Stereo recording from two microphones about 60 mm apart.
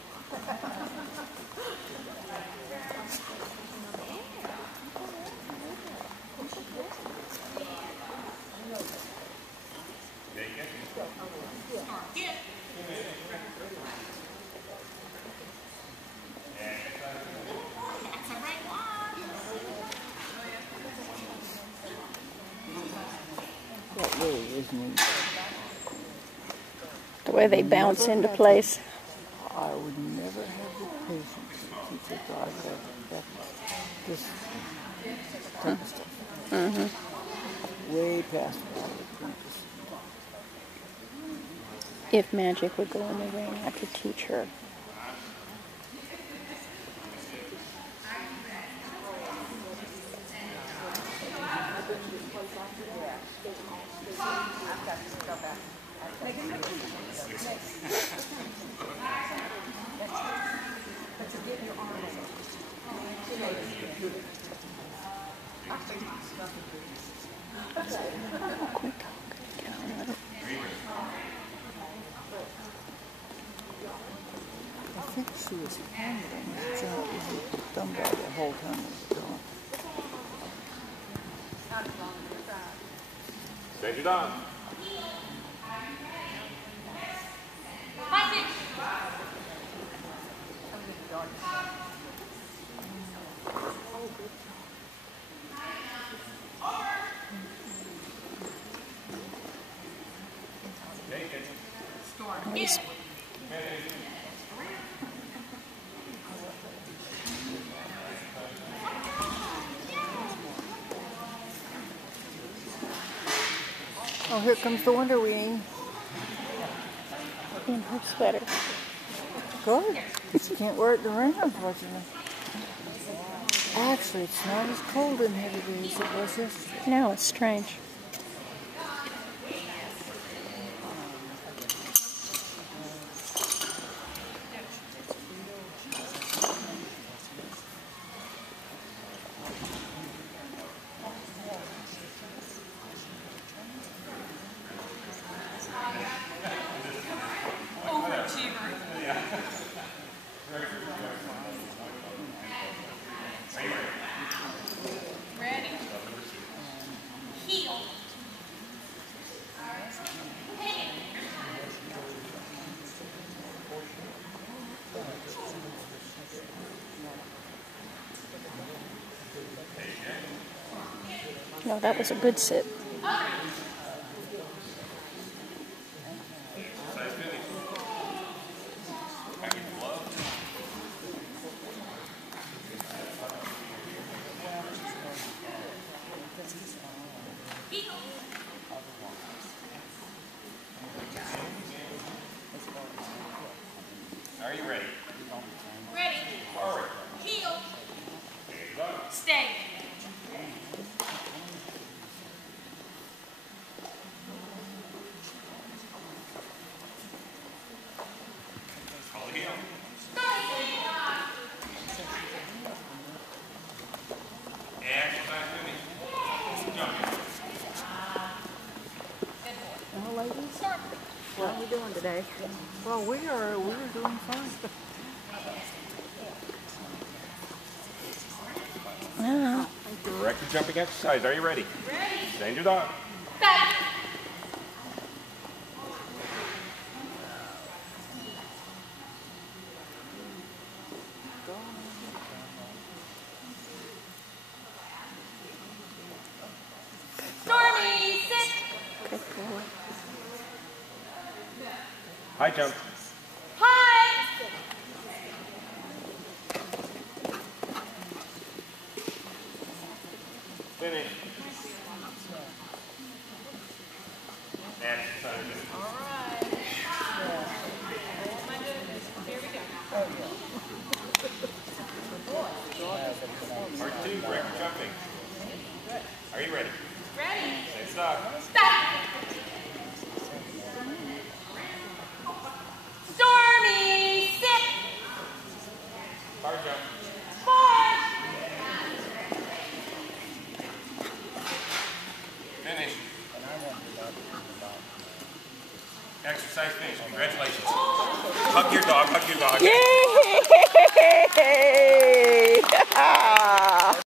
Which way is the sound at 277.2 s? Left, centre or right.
Centre.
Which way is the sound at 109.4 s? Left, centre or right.
Centre.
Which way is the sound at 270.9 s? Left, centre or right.
Centre.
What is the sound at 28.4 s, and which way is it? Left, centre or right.
Speech, centre.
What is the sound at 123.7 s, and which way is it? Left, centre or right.
Speech, left.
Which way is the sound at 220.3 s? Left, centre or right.
Centre.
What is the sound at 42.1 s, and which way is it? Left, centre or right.
Speech, centre.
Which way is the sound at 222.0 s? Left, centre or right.
Left.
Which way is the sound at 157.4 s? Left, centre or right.
Centre.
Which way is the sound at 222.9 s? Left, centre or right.
Left.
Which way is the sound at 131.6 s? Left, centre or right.
Centre.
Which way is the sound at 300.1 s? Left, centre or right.
Centre.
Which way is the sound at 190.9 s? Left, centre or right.
Centre.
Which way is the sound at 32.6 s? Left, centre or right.
Left.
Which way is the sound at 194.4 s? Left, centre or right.
Centre.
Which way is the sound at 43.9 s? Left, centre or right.
Left.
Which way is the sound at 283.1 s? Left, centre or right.
Centre.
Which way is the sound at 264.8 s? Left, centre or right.
Left.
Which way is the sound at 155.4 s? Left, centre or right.
Centre.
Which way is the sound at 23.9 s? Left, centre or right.
Right.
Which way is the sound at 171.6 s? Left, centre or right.
Centre.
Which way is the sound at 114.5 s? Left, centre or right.
Left.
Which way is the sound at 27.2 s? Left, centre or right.
Centre.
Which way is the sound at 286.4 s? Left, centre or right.
Right.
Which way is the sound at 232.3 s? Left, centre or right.
Centre.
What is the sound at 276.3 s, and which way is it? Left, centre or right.
A man's voice, centre.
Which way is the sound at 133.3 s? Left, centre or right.
Centre.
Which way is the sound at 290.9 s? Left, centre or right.
Centre.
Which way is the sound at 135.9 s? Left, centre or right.
Centre.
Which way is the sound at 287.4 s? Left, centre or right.
Centre.